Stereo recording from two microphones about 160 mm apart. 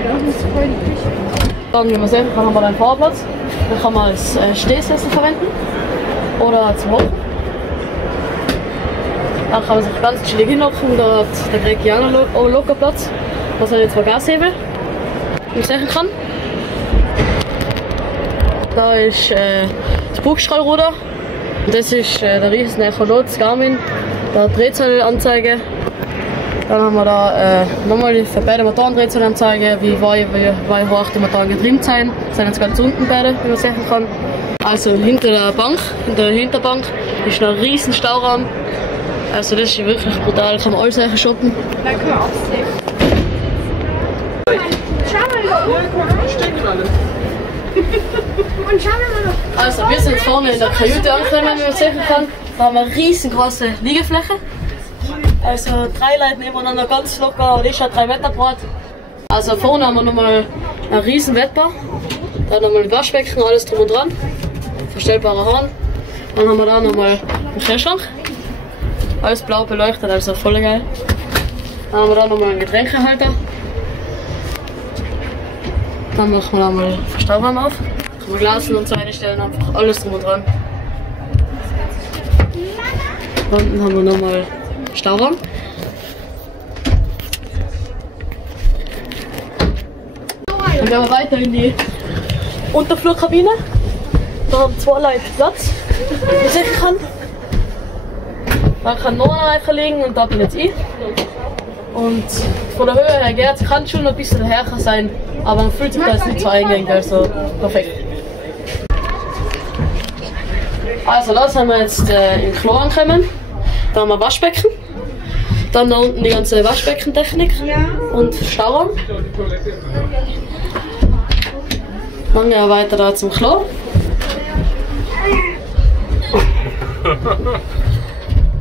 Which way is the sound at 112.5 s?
75° left (ahead or behind).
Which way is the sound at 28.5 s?
50° right (ahead or behind).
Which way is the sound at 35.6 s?
40° left (ahead or behind).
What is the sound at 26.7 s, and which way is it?
A woman's voice, 20° right (ahead or behind).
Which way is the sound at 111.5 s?
35° left (ahead or behind).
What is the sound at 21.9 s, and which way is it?
Speech, 35° right (ahead or behind).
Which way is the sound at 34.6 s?
65° left (ahead or behind).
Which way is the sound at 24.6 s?
25° right (ahead or behind).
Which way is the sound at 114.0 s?
50° left (ahead or behind).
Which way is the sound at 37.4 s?
60° left (ahead or behind).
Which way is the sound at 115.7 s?
50° left (ahead or behind).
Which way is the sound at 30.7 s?
25° right (ahead or behind).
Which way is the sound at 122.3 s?
50° left (ahead or behind).